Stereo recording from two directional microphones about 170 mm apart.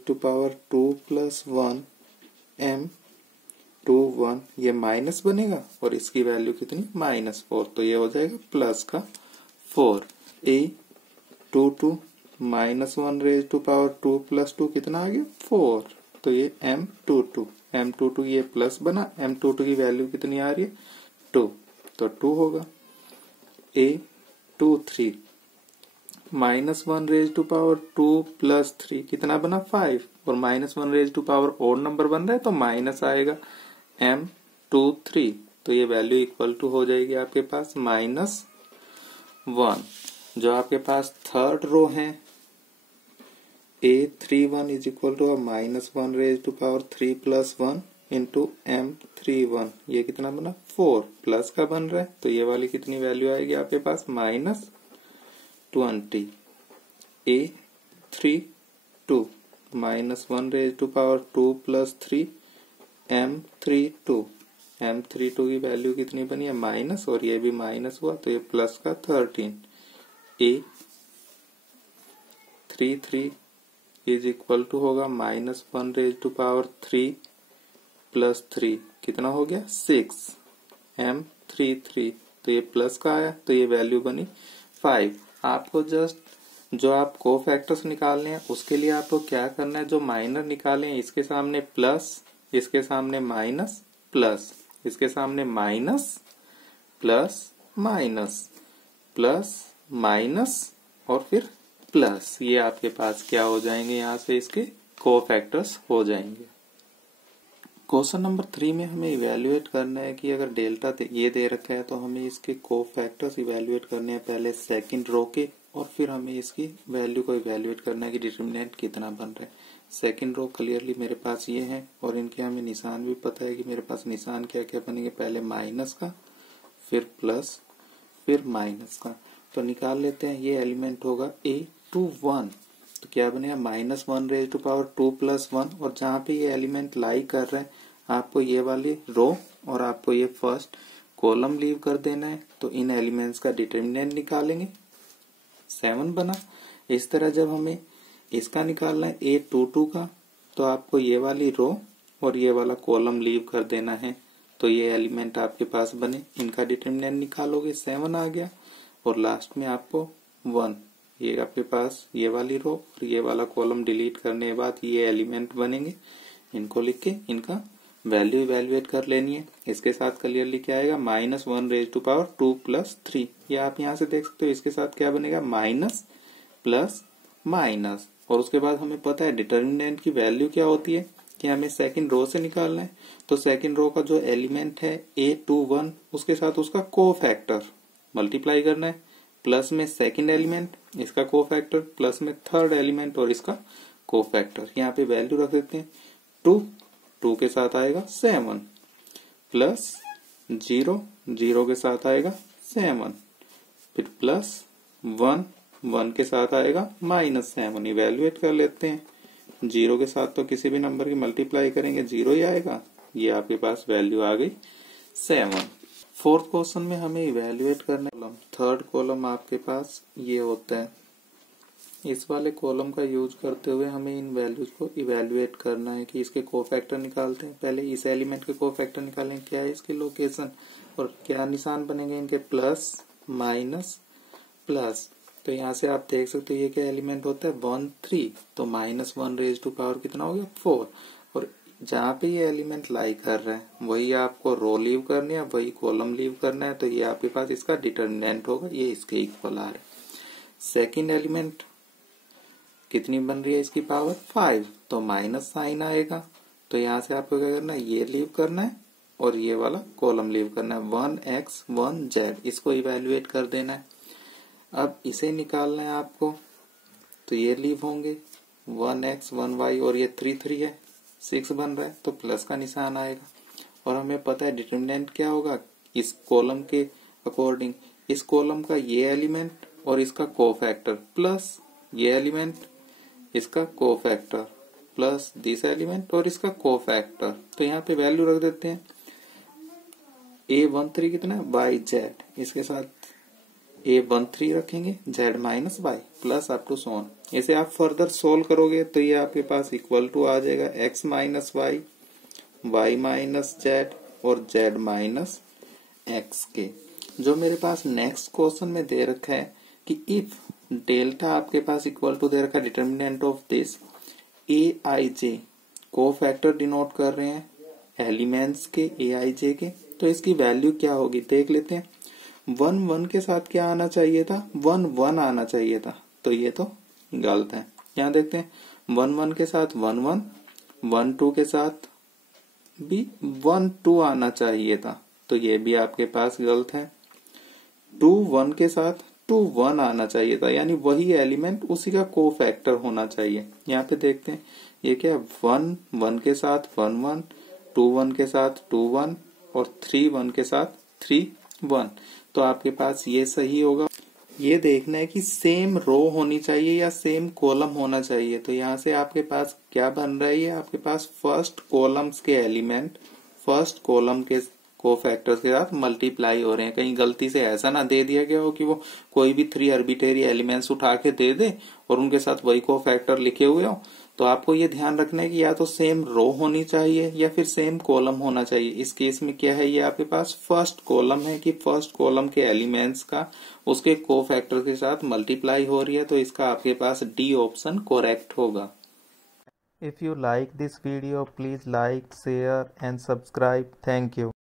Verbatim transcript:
to power two plus one M to one, ये minus बनेगा और इसकी वैल्यू कितनी माइनस फोर, तो ये हो जाएगा प्लस का four. A to to minus one raise to power two plus two कितना आ गया फोर, तो ये M to to M to to ये प्लस बना, एम टू टू की वैल्यू कितनी आ रही है टू, तो टू होगा। ए to three minus one raise to power two plus three कितना बना फाइव, और minus one raise to power और नंबर बन रहा है तो माइनस आएगा एम टू थ्री, तो ये वैल्यू इक्वल टू हो जाएगी आपके पास माइनस वन। जो आपके पास थर्ड रो है ए three one is equal to minus one raise to power three plus one into M three one, ये कितना बना फोर, प्लस का बन रहा है तो ये वाली कितनी वैल्यू आएगी आपके पास minus twenty. A three to minus one raise to power two plus three M three to, M three to की वैल्यू कितनी बनी है माइनस, और ये भी माइनस हुआ तो ये प्लस का thirteen. A three three is equal to होगा minus one raise to power three plus three कितना हो गया सिक्स, एम थ्री थ्री, तो ये प्लस का आया तो ये वैल्यू बनी फाइव। आपको जस्ट जो आप कोफैक्टर्स निकालने हैं उसके लिए आपको क्या करना है, जो माइनर निकाले हैं इसके सामने प्लस, इसके सामने माइनस प्लस, इसके सामने minus plus minus plus minus और फिर प्लस, ये आपके पास क्या हो जाएंगे, यहाँ से इसके कोफैक्टर्स हो जाएंगे। क्वेश्चन नंबर थ्री में हमें इवेल्युएट करना है कि अगर डेल्टा ये दे रखा है तो हमें इसके कोफैक्टर्स इवेल्युएट करने हैं, पहले सेकंड रो के और फिर हमें इसकी वैल्यू को इवेल्युएट करना है कि डिटरमिनेंट कितना बन रहा है। सेकंड रो क्लियरली मेरे पास ये है और इनके हमें निशान भी पता है कि मेरे पास निशान क्या क्या बनेंगे, पहले माइनस का फिर प्लस फिर माइनस का। तो निकाल लेते हैं, ये एलिमेंट होगा ए टू वन, तो क्या बनेगा minus one raise to power two plus one, और जहां पे ये एलिमेंट लाई कर रहे हैं आपको ये वाली रो और आपको ये फर्स्ट कॉलम लीव कर देना है, तो इन एलिमेंट्स का डिटरमिनेंट निकालेंगे, सेवन बना। इस तरह जब हमें इसका निकालना है ए टू टू का, तो आपको ये वाली रो और ये वाला कॉलम लीव कर देना है, तो ये एलिमेंट आपके पास बने, इनका डिटरमिनेंट निकालोगे सेवन आ गया, और लास्ट में आपको वन, ये आपके पास ये वाली रो और ये वाला कॉलम डिलीट करने के बाद ये एलिमेंट बनेंगे, इनको लिख के इनका वैल्यू इवेल्युएट कर लेनी है। इसके साथ क्लियरली क्या आएगा minus one raise to power two plus three, ये आप यहाँ से देख सकते हो, इसके साथ क्या बनेगा माइनस प्लस माइनस, और उसके बाद हमें पता है डिटरमिनेंट की वैल्यू क्या होती है कि हमें सेकंड रो से निकालना है, तो सेकंड रो का जो एलिमेंट है ए टू वन उसके साथ उसका कोफैक्टर मल्टीप्लाई करना है, प्लस में सेकंड एलिमेंट इसका कोफैक्टर प्लस में थर्ड एलिमेंट और इसका कोफैक्टर, यहाँ पे वैल्यू रख देते हैं टू, टू के साथ आएगा सेवन प्लस जीरो, जीरो के साथ आएगा सेवन फिर प्लस वन, वन के साथ आएगा माइनस सेवन। इवेल्युएट कर लेते हैं। जीरो के साथ तो किसी भी नंबर की मल्टीप्लाई करेंगे जीरो ही आएगा। ये आपके पास वैल्यू आ गई सेवन। फोर्थ क्वेश्चन में हमें इवेल्युएट करना है। थर्ड कॉलम आपके पास ये होता है। इस वाले कॉलम का यूज करते हुए हमें इन वैल्यूज को इवेल्युएट करना है कि इसके कोफैक्टर निकालते हैं। पहले इस एलिमेंट के कोफैक्टर निकालें, क्या है इसकी लोकेशन और क्या निशान बनेंगे इनके, प्लस माइनस प्लस। तो यहाँ से आप देख सकते हो ये क्या एलिमेंट होता है, वन थ्री, तो minus one raise to power कितना हो गया, फोर। और जहाँ पे ये एलिमेंट लाई कर रहे हैं वही आपको रो लीव करनी है, वही कॉलम लीव करना है। तो ये आपके पास इसका डिटर्मिनेंट होगा, ये इसके इक्वल आ रहे। सेकेंड एलिमेंट कितनी बन रही है इसकी पावर फाइव, तो माइनस साइन आएगा। तो यहाँ से आपको क्या करना है, ये लीव करना है और ये वाला कॉलम लीव करना है, वन एक्स वन जेड, इसको इवेल्युएट कर देना है। अब इसे निकालना है आपको, तो ये लीव होंगे वन एक्स वन वाई और ये थ्री थ्री है, सिक्स बन रहा है तो प्लस का निशान आएगा। और हमें पता है डिटरमिनेंट क्या होगा इस कॉलम के अकॉर्डिंग, इस कॉलम का ये एलिमेंट और इसका कोफैक्टर प्लस ये एलिमेंट इसका कोफैक्टर प्लस दिस एलिमेंट और इसका कोफैक्टर। तो यहाँ पे वैल्यू रख देते हैं, ए वन थ्री कितना है वाई जेड, इसके साथ ए वन थ्री रखेंगे Z minus Y plus up to सोन। इसे आप फर्दर सोल्व करोगे तो ये आपके पास इक्वल टू आ जाएगा x minus Y, Y minus Z और जेड माइनस एक्स के। जो मेरे पास नेक्स्ट क्वेश्चन में दे रखा है कि इफ डेल्टा आपके पास इक्वल टू दे रखा है डिटर्मिनेंट ऑफ दिस ए आई जे, को फैक्टर डिनोट कर रहे हैं एलिमेंट्स के ए आई जे के, तो इसकी वैल्यू क्या होगी देख लेते हैं। वन वन के साथ क्या आना चाहिए था, वन वन आना चाहिए था, तो ये तो गलत है। यहाँ देखते हैं वन वन के साथ वन वन, वन टू के साथ भी वन टू आना चाहिए था, तो ये भी आपके पास गलत है। टू वन के साथ टू वन आना चाहिए था, यानी वही एलिमेंट उसी का को फैक्टर होना चाहिए। यहाँ पे देखते हैं ये क्या, वन वन के साथ वन वन, टू वन के साथ टू वन और थ्री वन के साथ थ्री वन, तो आपके पास ये सही होगा। ये देखना है कि सेम रो होनी चाहिए या सेम कॉलम होना चाहिए। तो यहाँ से आपके पास क्या बन रहा है, ये आपके पास फर्स्ट कॉलम्स के एलिमेंट फर्स्ट कॉलम के कोफैक्टर्स के साथ मल्टीप्लाई हो रहे हैं। कहीं गलती से ऐसा ना दे दिया गया हो कि वो कोई भी थ्री आर्बिट्रेरी एलिमेंट्स उठा के दे दे और उनके साथ वही कोफैक्टर लिखे हुए हो। तो आपको ये ध्यान रखना है कि या तो सेम रो होनी चाहिए या फिर सेम कॉलम होना चाहिए। इस केस में क्या है, ये आपके पास फर्स्ट कॉलम है कि फर्स्ट कॉलम के एलिमेंट्स का उसके कोफैक्टर के साथ मल्टीप्लाई हो रही है, तो इसका आपके पास डी ऑप्शन करेक्ट होगा। If you like this video please like, share and subscribe. Thank you.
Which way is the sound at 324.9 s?
40° right (ahead or behind).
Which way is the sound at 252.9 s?
30° right (ahead or behind).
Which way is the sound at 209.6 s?
40° right (ahead or behind).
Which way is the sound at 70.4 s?
35° right (ahead or behind).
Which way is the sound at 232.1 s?
30° right (ahead or behind).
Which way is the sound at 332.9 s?
30° right (ahead or behind).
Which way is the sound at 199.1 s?
35° right (ahead or behind).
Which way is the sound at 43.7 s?
45° right (ahead or behind).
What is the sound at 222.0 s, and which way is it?
Speech, 30° right (ahead or behind).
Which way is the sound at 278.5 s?
35° right (ahead or behind).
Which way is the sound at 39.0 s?
30° right (ahead or behind).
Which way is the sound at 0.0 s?
40° right (ahead or behind).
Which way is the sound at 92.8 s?
30° right (ahead or behind).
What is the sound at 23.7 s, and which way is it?
Speech, 35° right (ahead or behind).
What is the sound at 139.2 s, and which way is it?
Speech, 25° right (ahead or behind).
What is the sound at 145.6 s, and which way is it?
Speech, 35° right (ahead or behind).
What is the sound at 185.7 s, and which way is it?
Speech, 35° right (ahead or behind).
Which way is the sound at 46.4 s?
45° right (ahead or behind).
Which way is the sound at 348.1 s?
30° right (ahead or behind).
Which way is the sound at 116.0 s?
35° right (ahead or behind).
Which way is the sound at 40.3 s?
30° right (ahead or behind).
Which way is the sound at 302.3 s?
40° right (ahead or behind).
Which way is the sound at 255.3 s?
30° right (ahead or behind).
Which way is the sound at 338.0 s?
35° right (ahead or behind).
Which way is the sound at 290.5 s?
35° right (ahead or behind).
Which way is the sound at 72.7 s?
30° right (ahead or behind).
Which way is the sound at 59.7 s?
35° right (ahead or behind).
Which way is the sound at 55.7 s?
35° right (ahead or behind).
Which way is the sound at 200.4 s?
35° right (ahead or behind).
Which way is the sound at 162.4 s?
30° right (ahead or behind).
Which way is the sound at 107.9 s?
30° right (ahead or behind).